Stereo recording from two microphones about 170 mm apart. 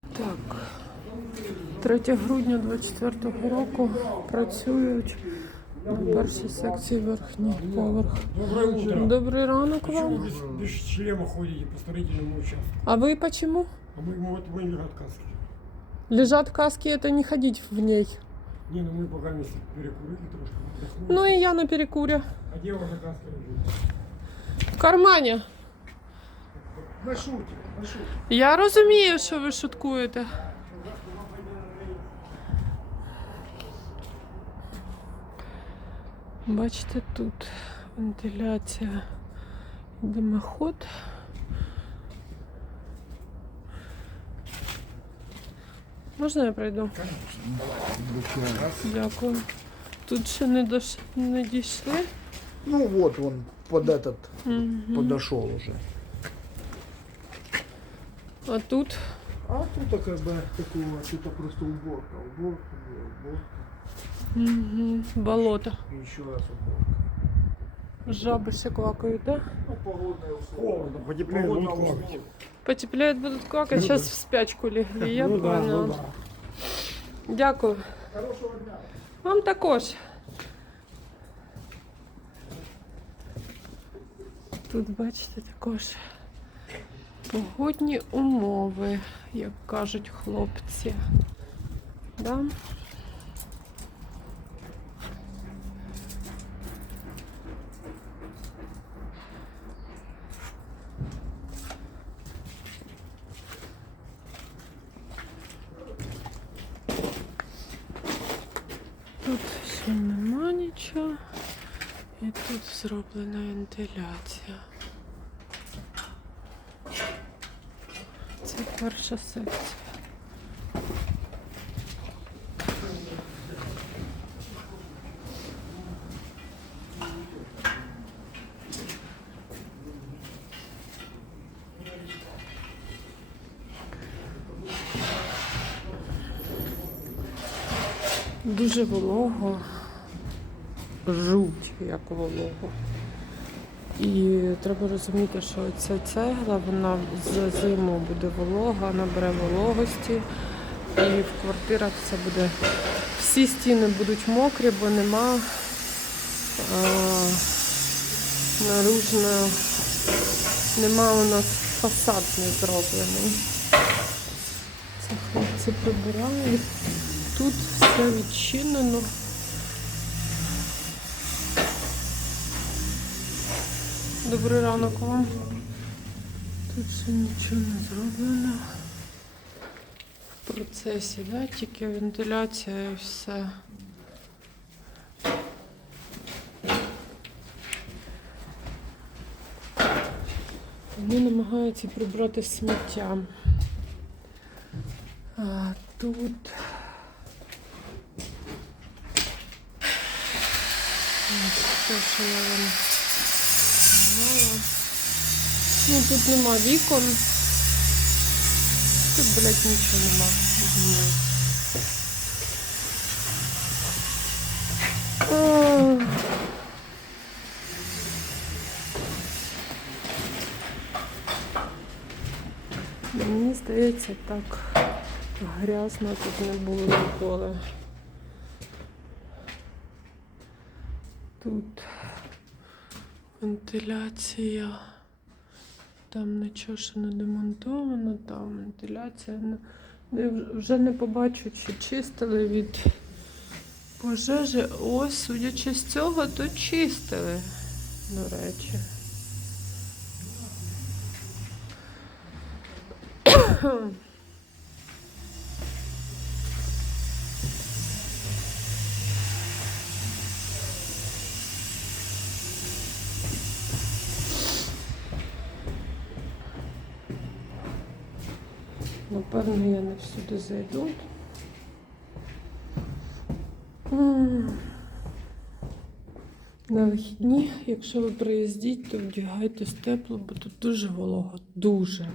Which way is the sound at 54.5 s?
5° left (ahead or behind).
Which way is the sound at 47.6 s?
25° right (ahead or behind).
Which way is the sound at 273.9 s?
20° right (ahead or behind).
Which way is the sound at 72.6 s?
Centre (ahead or behind).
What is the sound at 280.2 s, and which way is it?
A woman's voice, 25° right (ahead or behind).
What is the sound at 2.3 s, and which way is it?
Speech, 15° right (ahead or behind).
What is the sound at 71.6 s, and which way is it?
A man's voice, 60° right (ahead or behind).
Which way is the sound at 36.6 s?
Centre (ahead or behind).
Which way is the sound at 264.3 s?
25° right (ahead or behind).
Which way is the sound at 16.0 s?
25° right (ahead or behind).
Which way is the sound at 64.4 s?
5° right (ahead or behind).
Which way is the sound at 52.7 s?
20° left (ahead or behind).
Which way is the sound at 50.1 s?
Centre (ahead or behind).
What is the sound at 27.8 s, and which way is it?
A woman's voice, 5° left (ahead or behind).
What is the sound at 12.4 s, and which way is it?
Speech, 25° right (ahead or behind).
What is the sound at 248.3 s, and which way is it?
Speech, 10° right (ahead or behind).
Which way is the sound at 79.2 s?
Centre (ahead or behind).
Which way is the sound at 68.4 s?
20° right (ahead or behind).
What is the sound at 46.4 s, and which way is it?
Speech, 5° right (ahead or behind).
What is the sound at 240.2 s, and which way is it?
Speech, 10° right (ahead or behind).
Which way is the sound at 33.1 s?
15° right (ahead or behind).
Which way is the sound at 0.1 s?
Centre (ahead or behind).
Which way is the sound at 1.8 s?
20° right (ahead or behind).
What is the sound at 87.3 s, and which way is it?
Speech, 5° right (ahead or behind).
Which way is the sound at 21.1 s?
25° right (ahead or behind).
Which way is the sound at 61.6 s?
5° left (ahead or behind).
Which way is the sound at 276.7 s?
20° right (ahead or behind).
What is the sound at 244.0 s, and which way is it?
Speech, 15° right (ahead or behind).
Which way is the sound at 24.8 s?
30° right (ahead or behind).